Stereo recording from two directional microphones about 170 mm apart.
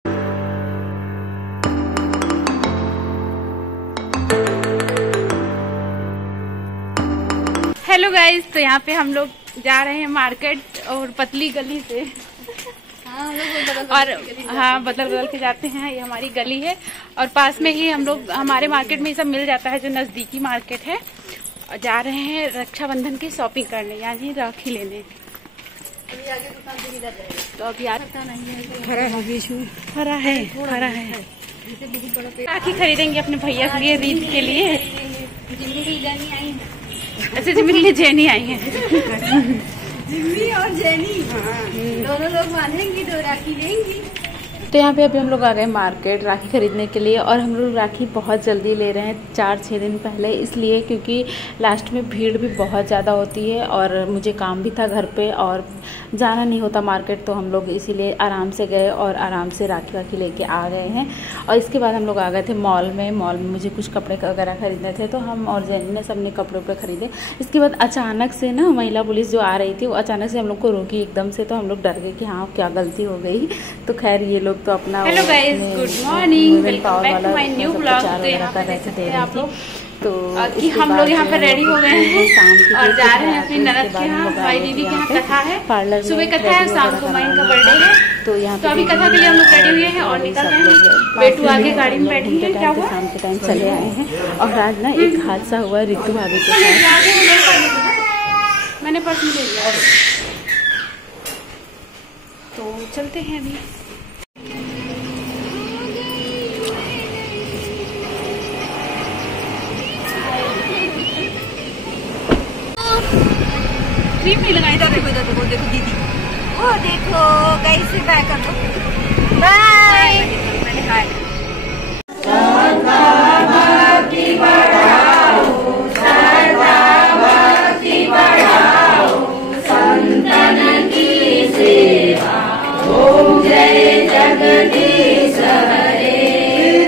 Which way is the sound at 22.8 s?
10° right (ahead or behind).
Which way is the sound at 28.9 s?
55° left (ahead or behind).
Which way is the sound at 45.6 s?
15° left (ahead or behind).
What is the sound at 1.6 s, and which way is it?
Music, centre (ahead or behind).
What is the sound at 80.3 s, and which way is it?
A woman's voice, centre (ahead or behind).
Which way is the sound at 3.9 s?
Centre (ahead or behind).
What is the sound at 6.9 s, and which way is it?
Speech, centre (ahead or behind).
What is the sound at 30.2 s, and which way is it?
A woman's voice, centre (ahead or behind).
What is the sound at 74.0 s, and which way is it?
A woman's voice, 15° left (ahead or behind).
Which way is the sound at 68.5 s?
5° left (ahead or behind).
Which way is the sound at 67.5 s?
15° left (ahead or behind).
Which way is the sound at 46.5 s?
5° left (ahead or behind).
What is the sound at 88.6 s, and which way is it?
A woman's voice, centre (ahead or behind).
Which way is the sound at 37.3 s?
Centre (ahead or behind).